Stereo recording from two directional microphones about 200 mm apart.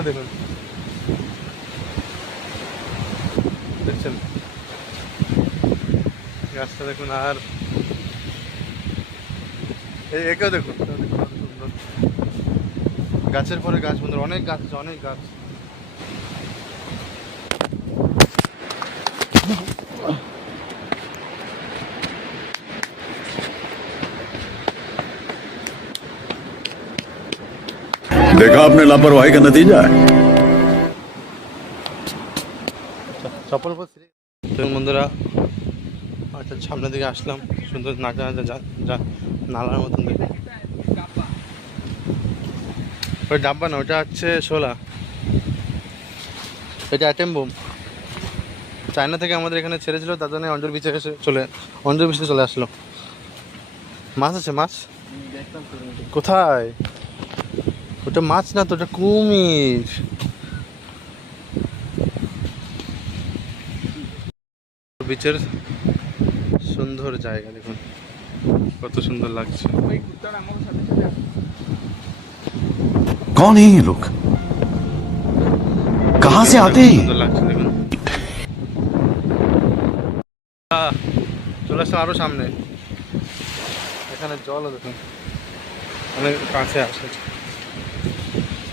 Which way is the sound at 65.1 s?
10° right (ahead or behind).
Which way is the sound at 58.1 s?
10° right (ahead or behind).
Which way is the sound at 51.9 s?
35° right (ahead or behind).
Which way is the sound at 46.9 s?
25° right (ahead or behind).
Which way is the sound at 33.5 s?
10° right (ahead or behind).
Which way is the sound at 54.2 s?
10° right (ahead or behind).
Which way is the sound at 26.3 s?
45° right (ahead or behind).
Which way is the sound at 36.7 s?
Centre (ahead or behind).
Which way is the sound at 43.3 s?
5° right (ahead or behind).